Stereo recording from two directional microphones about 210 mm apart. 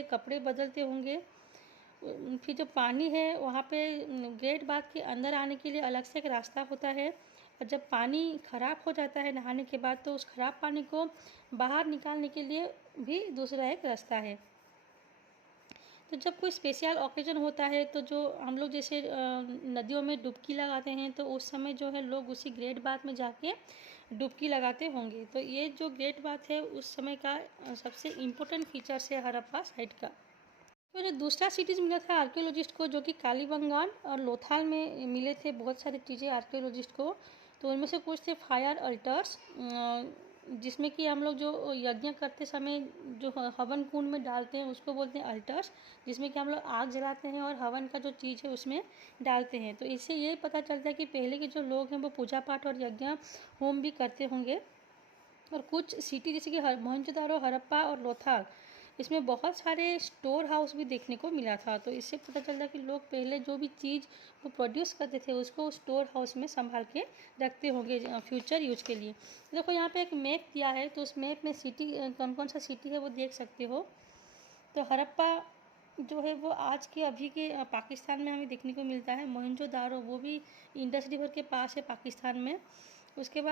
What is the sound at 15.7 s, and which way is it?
Speech, 30° right (ahead or behind).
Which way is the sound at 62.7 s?
30° right (ahead or behind).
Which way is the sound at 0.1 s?
30° right (ahead or behind).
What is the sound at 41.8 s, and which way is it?
A woman's voice, 20° right (ahead or behind).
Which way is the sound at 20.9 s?
25° right (ahead or behind).